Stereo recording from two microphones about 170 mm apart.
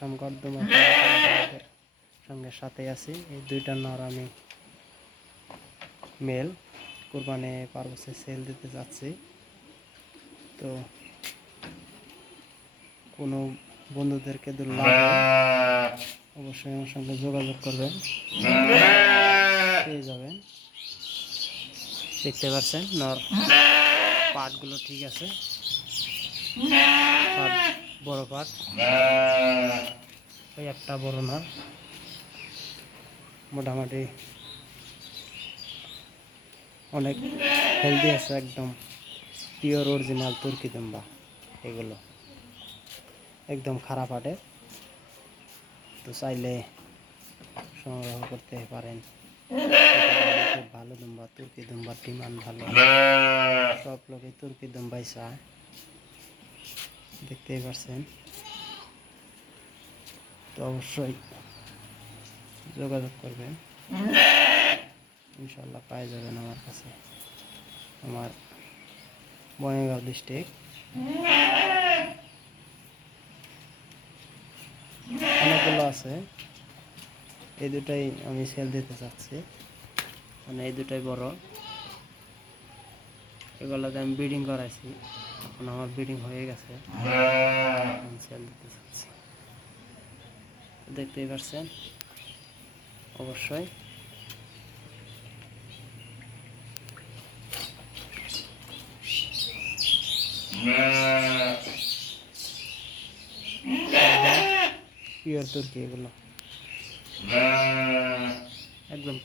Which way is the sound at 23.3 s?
25° right (ahead or behind).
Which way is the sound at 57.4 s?
5° right (ahead or behind).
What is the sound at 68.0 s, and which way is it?
Speech, 5° right (ahead or behind).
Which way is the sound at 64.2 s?
20° right (ahead or behind).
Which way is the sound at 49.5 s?
15° left (ahead or behind).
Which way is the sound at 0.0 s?
5° right (ahead or behind).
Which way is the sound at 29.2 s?
15° right (ahead or behind).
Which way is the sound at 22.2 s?
Centre (ahead or behind).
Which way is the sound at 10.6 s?
5° right (ahead or behind).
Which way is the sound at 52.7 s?
10° left (ahead or behind).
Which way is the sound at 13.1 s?
Centre (ahead or behind).